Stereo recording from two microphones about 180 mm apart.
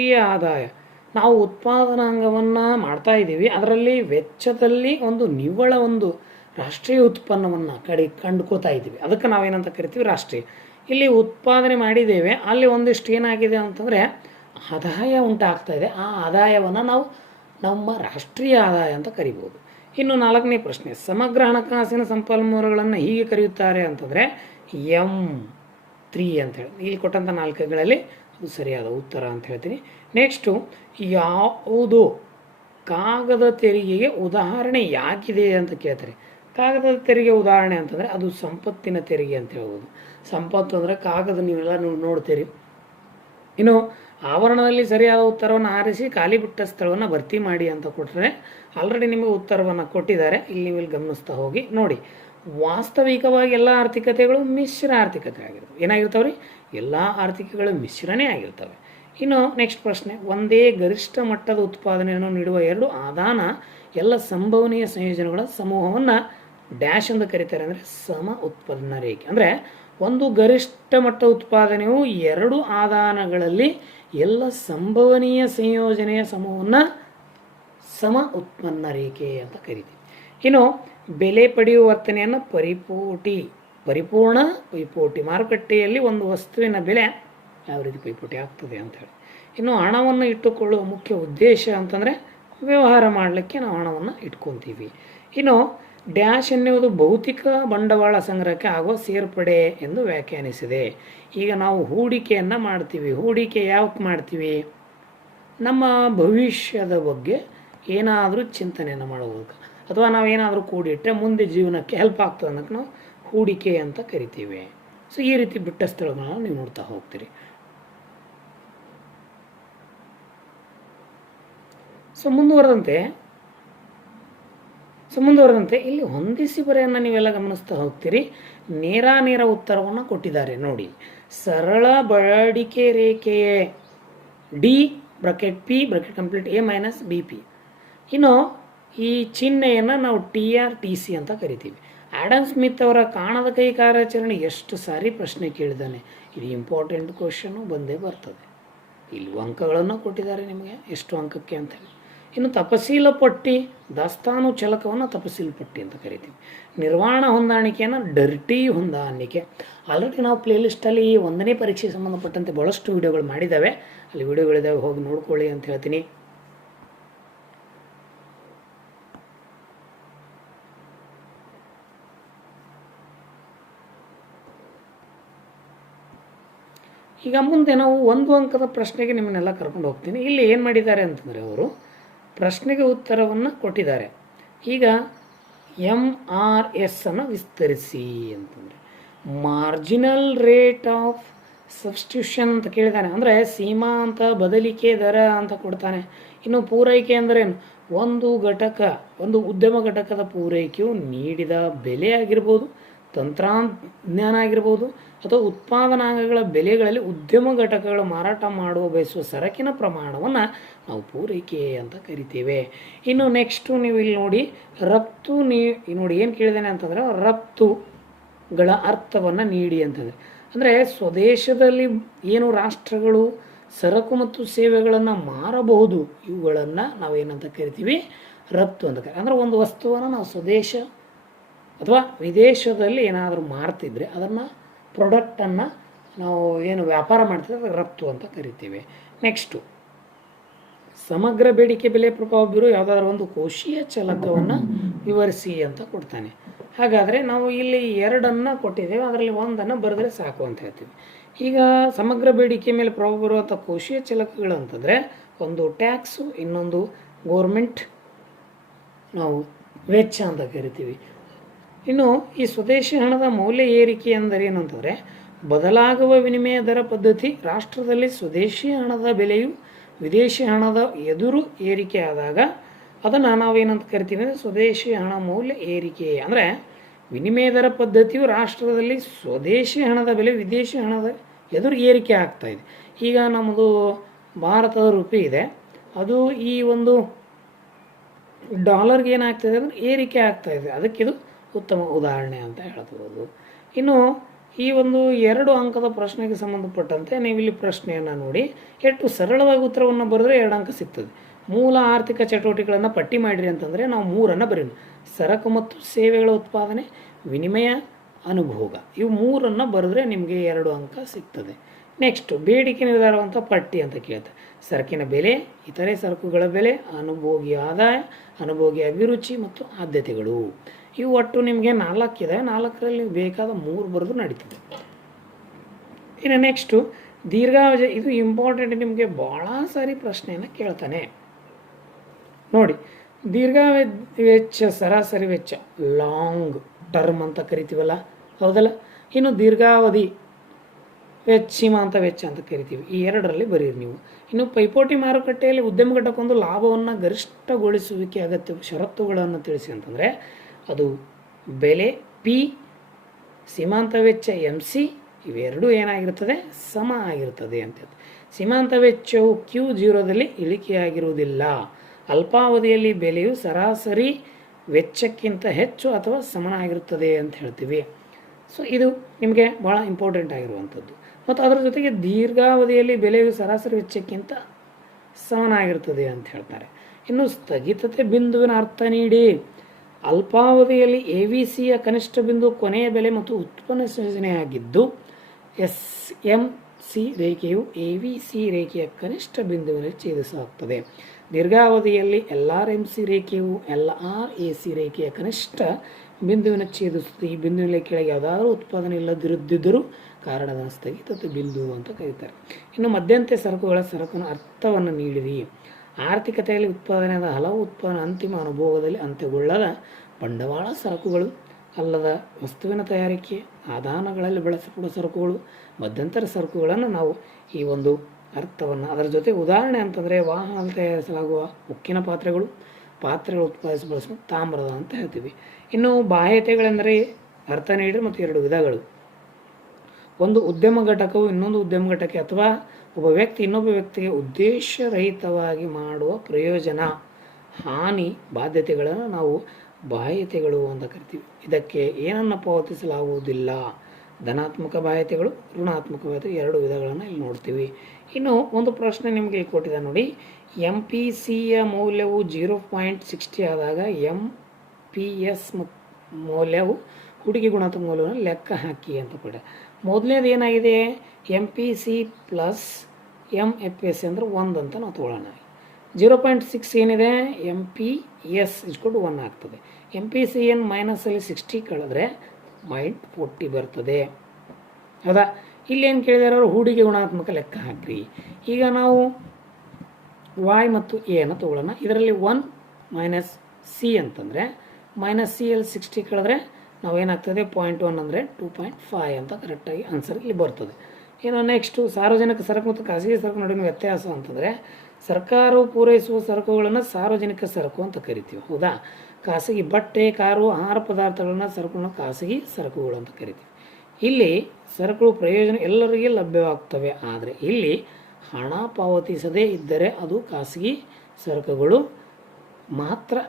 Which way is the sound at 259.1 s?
45° right (ahead or behind).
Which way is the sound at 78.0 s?
45° right (ahead or behind).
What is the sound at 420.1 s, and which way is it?
Speech, 45° right (ahead or behind).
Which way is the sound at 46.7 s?
45° right (ahead or behind).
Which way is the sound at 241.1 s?
40° right (ahead or behind).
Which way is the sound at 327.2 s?
45° right (ahead or behind).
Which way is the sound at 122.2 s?
40° right (ahead or behind).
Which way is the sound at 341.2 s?
40° right (ahead or behind).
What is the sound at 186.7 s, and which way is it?
A woman's voice, 40° right (ahead or behind).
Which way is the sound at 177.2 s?
40° right (ahead or behind).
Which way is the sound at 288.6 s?
40° right (ahead or behind).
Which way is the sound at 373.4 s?
40° right (ahead or behind).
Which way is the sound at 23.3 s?
40° right (ahead or behind).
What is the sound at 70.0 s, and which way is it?
Speech, 40° right (ahead or behind).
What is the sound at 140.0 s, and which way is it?
Speech, 40° right (ahead or behind).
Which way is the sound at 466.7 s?
40° right (ahead or behind).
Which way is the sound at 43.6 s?
45° right (ahead or behind).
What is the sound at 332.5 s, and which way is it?
A woman's voice, 40° right (ahead or behind).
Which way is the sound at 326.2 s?
45° right (ahead or behind).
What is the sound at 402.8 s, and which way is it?
Speech, 40° right (ahead or behind).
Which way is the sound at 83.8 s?
40° right (ahead or behind).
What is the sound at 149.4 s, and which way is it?
Speech, 40° right (ahead or behind).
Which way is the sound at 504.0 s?
40° right (ahead or behind).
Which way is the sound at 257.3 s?
40° right (ahead or behind).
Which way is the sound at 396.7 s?
40° right (ahead or behind).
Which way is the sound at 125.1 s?
40° right (ahead or behind).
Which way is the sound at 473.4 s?
40° right (ahead or behind).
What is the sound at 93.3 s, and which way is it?
Speech, 40° right (ahead or behind).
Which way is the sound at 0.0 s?
40° right (ahead or behind).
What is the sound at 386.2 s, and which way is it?
Speech, 35° right (ahead or behind).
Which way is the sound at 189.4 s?
35° right (ahead or behind).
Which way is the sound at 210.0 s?
40° right (ahead or behind).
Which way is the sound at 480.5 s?
35° right (ahead or behind).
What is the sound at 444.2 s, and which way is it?
Speech, 40° right (ahead or behind).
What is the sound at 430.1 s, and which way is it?
Speech, 40° right (ahead or behind).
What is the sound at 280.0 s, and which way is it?
Speech, 45° right (ahead or behind).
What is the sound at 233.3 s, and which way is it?
Speech, 40° right (ahead or behind).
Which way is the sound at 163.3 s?
45° right (ahead or behind).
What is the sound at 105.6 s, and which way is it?
Speech, 40° right (ahead or behind).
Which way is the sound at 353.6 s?
40° right (ahead or behind).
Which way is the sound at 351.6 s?
45° right (ahead or behind).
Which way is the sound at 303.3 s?
45° right (ahead or behind).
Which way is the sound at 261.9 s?
40° right (ahead or behind).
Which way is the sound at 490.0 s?
40° right (ahead or behind).